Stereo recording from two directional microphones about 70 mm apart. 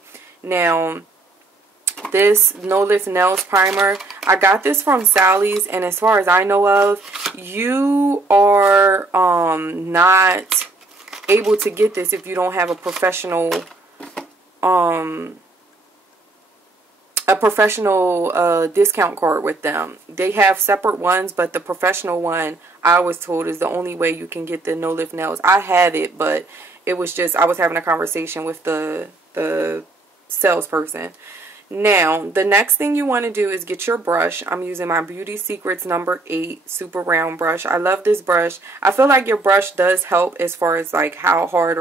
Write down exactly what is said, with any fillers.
Now, this No Lift Nails Primer, I got this from Sally's, and as far as I know of, you are um, not able to get this if you don't have a professional um a professional uh discount card with them. They have separate ones, but the professional one, I was told, is the only way you can get the No Lift Nails. I have it, but it was just, I was having a conversation with the the salesperson. Now, the next thing you want to do is get your brush. I'm using my Beauty Secrets number eight super round brush. I love this brush. I feel like your brush does help as far as like how hard or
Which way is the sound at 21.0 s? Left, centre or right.
Right.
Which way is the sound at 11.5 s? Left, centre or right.
Right.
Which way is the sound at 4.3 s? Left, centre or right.
Right.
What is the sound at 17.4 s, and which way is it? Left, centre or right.
Speech, right.